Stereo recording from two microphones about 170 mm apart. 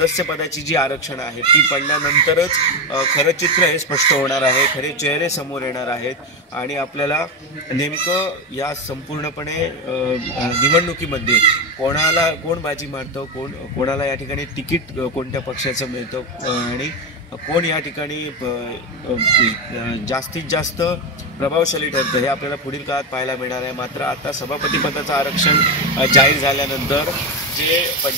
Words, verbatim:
सदस्यपदाची जी आरक्षण आहेत ती पडल्यानंतरच खरं चित्र हे स्पष्ट होणार आहे, खरे चेहरे समोर येणार आहेत आणि आपल्याला नेमकं या संपूर्णपणे निवडणुकीमध्ये कोणाला कोण बाजी मारतं, कोण कोणाला या ठिकाणी तिकीट कोणत्या पक्षाचं मिळतं आणि कोण या ठिकाणी जास्तीत जास्त प्रभावशाली ठरतं हे आपल्याला पुढील काळात पाहायला मिळणार आहे। मात्र आता सभापती पदाचं आरक्षण जाहीर झाल्यानंतर जे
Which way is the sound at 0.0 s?
20° left (ahead or behind).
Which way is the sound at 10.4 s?
20° left (ahead or behind).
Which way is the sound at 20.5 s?
20° left (ahead or behind).